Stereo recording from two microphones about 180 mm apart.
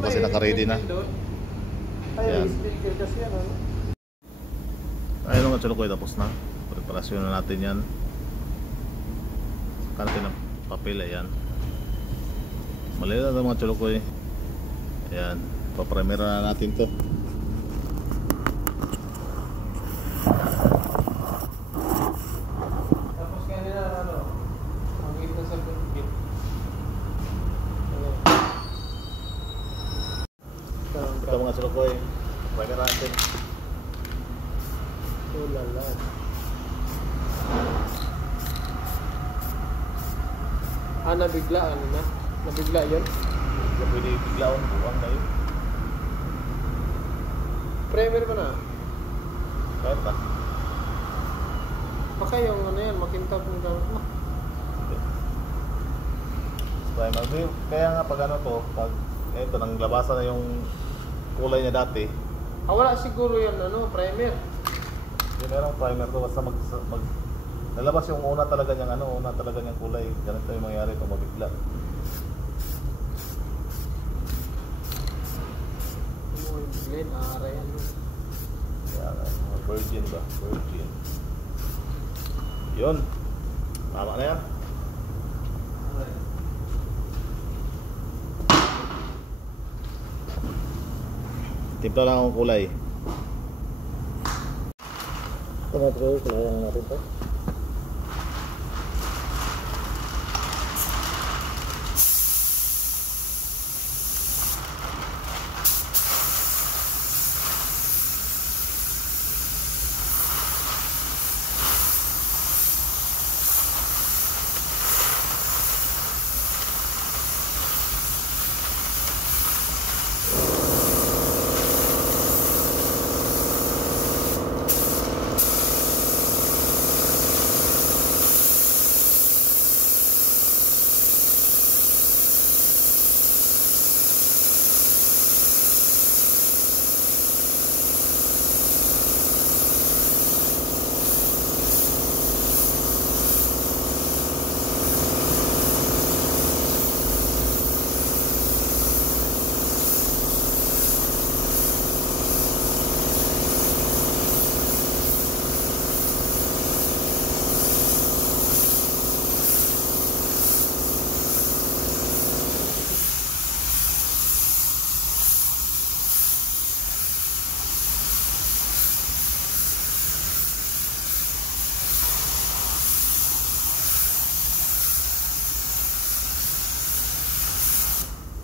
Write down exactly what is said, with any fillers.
Kasi naka-ready na. Ayan. Ayun mga chalokoy, tapos na. Preparasyon na natin yan. Saka natin ang papel, ayan. Mali na ito mga chalokoy. Ayan, papremera na natin to. Tapos kanina ano, ang gitna sa pagkit. Ito mga chalokoy, premera natin. Ulala. Ah, nabigla ano na? Nabigla yun? Hindi pwede biglaon, buwang na yun. Primer pa na? Kaya pa. Baka yung ano yan, makintab ng gamit mo. Primer. Kaya nga pag ano to, pag ito, nang labasan na yung kulay niya dati. Ah, wala siguro yan ano, primer. Hindi merong primer to, basta mag, mag lalabas yung una talaga niyang ano, una talaga niyang kulay. Ganito yung mangyari kung mabigla. Oh, blade, aray ano. Kaya nga, virgin ba? Virgin. Yun. Tama na yan. Aray. Timpla lang akong kulay. Ito na ito, kulayan natin ito.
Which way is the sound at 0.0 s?
15° left (ahead or behind).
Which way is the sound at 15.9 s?
15° left (ahead or behind).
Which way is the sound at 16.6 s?
45° left (ahead or behind).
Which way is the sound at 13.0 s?
5° left (ahead or behind).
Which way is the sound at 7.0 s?
5° left (ahead or behind).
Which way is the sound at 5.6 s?
10° left (ahead or behind).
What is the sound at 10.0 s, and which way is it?
Speech, 5° left (ahead or behind).